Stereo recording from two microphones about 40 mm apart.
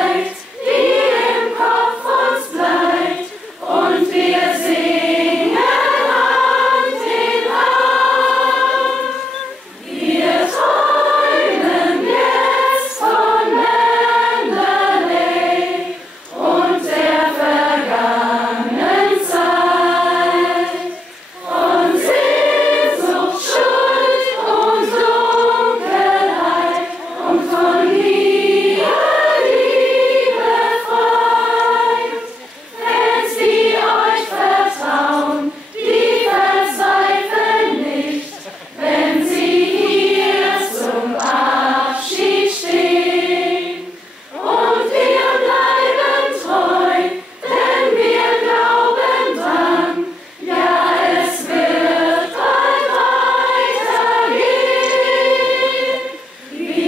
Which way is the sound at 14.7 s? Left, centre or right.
Right.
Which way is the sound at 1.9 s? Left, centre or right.
Centre.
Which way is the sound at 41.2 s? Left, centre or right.
Right.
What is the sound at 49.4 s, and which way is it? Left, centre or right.
Choir, centre.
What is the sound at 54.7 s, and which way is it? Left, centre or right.
Music, right.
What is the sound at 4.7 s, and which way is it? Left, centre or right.
Music, centre.